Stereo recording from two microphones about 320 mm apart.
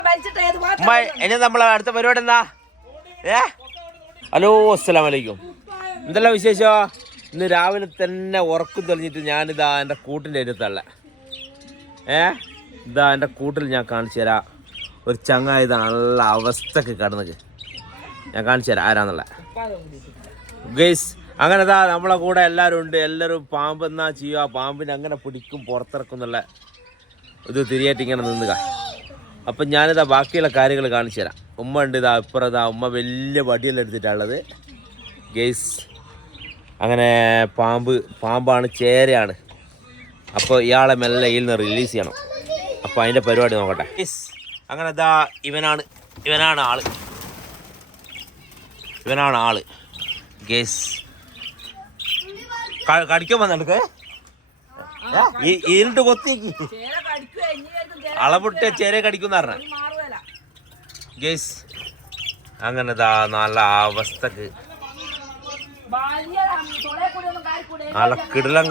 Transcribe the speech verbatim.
ഇനി നമ്മളെ അടുത്ത പരിപാടി എന്താ? ഏ ഹലോ അസ്സലാമു അലൈക്കും. എന്തെല്ലാം വിശേഷം? ഇന്ന് രാവിലെ തന്നെ ഉറക്കം തെളിഞ്ഞിട്ട് ഞാനിതാ എൻ്റെ കൂട്ടിൻ്റെ അടുത്തല്ല. ഏ ഇതാ എൻ്റെ കൂട്ടിൽ ഞാൻ കാണിച്ചു തരാം. ഒരു ചങ്ങായി നല്ല അവസ്ഥക്ക് കിടന്നത് ഞാൻ കാണിച്ചു തരാം ആരാന്നുള്ള ഗൈസ്. അങ്ങനെ ഇതാ നമ്മളെ കൂടെ എല്ലാവരും ഉണ്ട്. എല്ലാവരും പാമ്പ് എന്നാ ചെയ്യുക, പാമ്പിനെ അങ്ങനെ പിടിക്കും പുറത്തിറക്കും എന്നുള്ള ഇത് തിരിയായിട്ട് ഇങ്ങനെ നിന്നുക. അപ്പം ഞാനിതാ ബാക്കിയുള്ള കാര്യങ്ങൾ കാണിച്ചു തരാം. ഉമ്മ ഉണ്ട് ഇതാ ഇപ്പുറം ഇതാ ഉമ്മ വലിയ വടിയെല്ലാം എടുത്തിട്ടുള്ളത് ഗൈസ്. അങ്ങനെ പാമ്പ് പാമ്പാണ്, ചേരയാണ്. അപ്പോൾ ഇയാളെ മെല്ലെ ഇതിൽ നിന്ന് റിലീസ് ചെയ്യണം. അപ്പോൾ അതിൻ്റെ പരിപാടി നോക്കട്ടെ ഗൈസ്. അങ്ങനെ ഇതാ ഇവനാണ് ഇവനാണ് ആള് ഇവനാണ് ആള് ഗൈസ്. കടിക്കാൻ വന്നെടുക്ക് ഇരുട്ട് കൊത്തിയേക്ക് അളവിട്ട് ചേര കടിക്കുന്ന പറഞ്ഞ ഗൈസ്. അങ്ങനെ ഇതാ നല്ല അവസ്ഥക്ക് നല്ല കിടിലം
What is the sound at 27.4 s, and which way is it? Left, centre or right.
Speech, centre.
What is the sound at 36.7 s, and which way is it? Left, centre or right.
Speech, centre.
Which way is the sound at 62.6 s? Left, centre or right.
Centre.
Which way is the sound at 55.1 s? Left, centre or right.
Centre.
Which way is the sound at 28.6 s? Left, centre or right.
Centre.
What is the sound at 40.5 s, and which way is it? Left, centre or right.
Speech, centre.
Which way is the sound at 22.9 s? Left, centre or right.
Centre.